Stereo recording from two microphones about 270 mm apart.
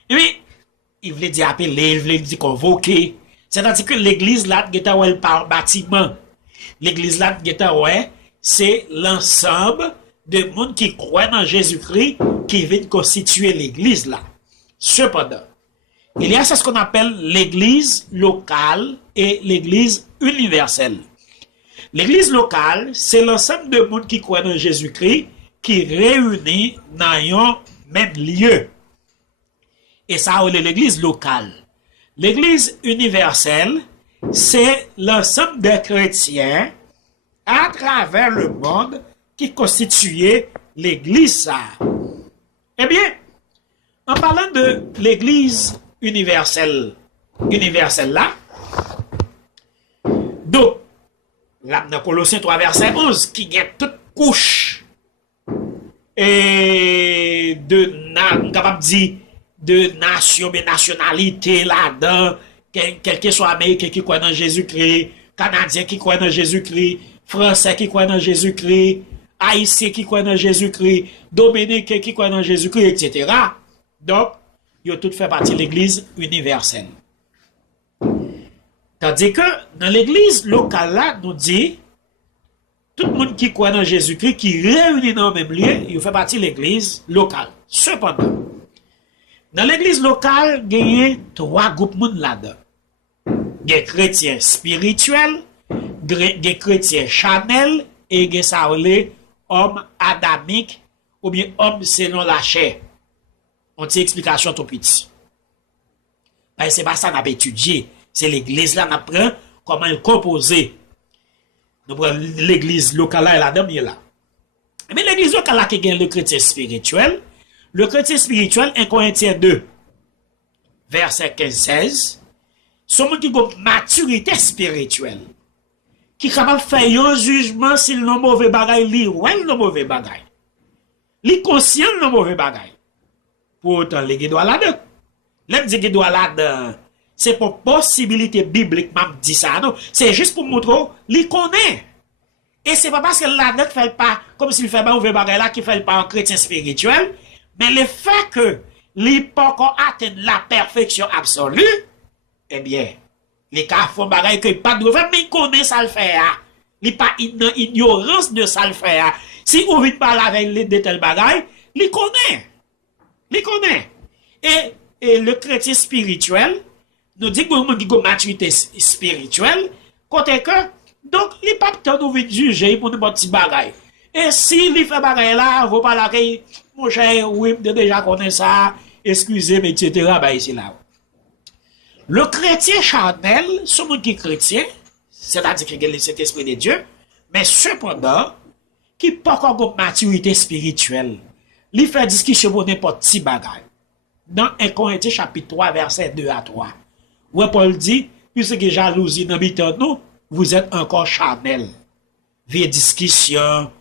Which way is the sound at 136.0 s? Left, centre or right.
Left.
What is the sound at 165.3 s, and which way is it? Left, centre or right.
A man's voice, left.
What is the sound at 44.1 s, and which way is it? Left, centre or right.
Speech, left.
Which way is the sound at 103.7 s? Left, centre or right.
Left.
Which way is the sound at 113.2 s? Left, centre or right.
Left.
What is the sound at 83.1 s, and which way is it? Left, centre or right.
Speech, left.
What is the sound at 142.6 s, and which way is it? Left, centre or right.
A woman's voice, left.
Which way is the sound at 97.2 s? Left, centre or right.
Left.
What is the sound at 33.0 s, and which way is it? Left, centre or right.
Speech, left.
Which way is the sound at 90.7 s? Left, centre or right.
Left.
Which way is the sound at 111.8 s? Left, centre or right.
Left.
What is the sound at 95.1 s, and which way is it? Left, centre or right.
Speech, left.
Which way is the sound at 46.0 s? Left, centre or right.
Left.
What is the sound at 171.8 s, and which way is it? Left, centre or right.
A man's voice, left.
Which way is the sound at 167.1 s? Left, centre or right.
Left.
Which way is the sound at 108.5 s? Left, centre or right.
Left.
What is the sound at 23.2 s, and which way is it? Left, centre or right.
Speech, left.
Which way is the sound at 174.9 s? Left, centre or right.
Left.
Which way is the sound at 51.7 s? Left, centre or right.
Left.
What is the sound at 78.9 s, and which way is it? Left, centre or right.
Speech, left.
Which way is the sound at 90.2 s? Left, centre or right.
Left.